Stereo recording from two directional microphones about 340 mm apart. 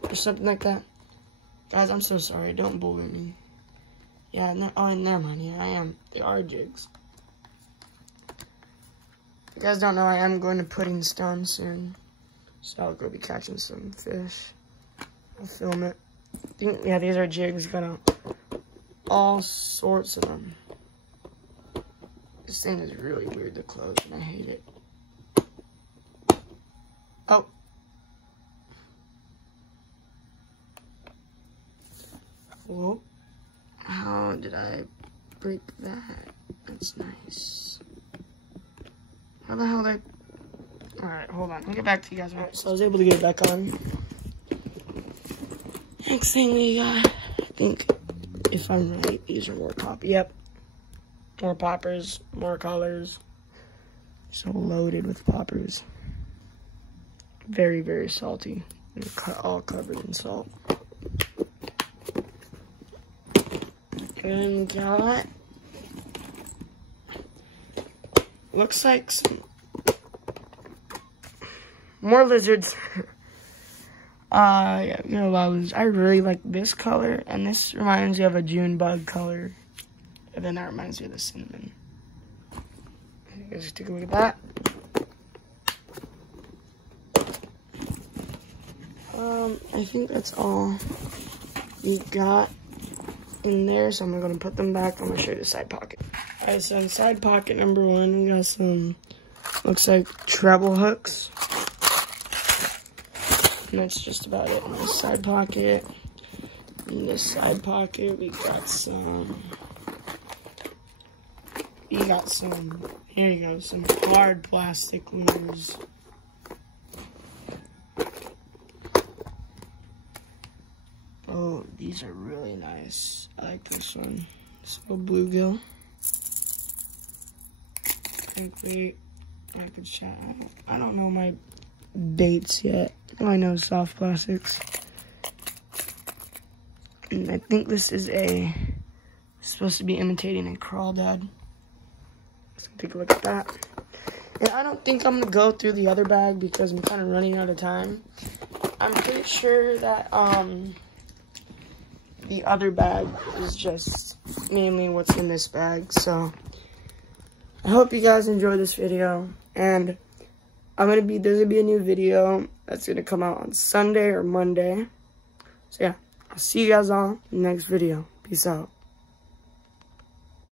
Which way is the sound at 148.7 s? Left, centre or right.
Centre.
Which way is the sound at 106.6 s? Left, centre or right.
Centre.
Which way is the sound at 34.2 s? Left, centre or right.
Centre.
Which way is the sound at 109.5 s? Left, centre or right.
Centre.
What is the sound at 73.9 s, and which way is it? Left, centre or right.
Speech, centre.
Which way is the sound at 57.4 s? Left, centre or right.
Centre.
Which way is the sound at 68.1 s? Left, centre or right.
Right.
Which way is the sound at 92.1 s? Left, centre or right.
Centre.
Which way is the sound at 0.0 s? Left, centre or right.
Centre.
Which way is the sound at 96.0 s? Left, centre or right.
Right.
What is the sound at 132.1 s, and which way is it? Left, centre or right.
Speech, centre.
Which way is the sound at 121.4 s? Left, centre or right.
Centre.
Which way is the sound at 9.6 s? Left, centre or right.
Centre.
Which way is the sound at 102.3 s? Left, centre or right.
Right.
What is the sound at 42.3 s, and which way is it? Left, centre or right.
Speech, centre.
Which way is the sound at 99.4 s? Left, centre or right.
Centre.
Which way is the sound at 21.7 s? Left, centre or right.
Centre.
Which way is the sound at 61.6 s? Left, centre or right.
Centre.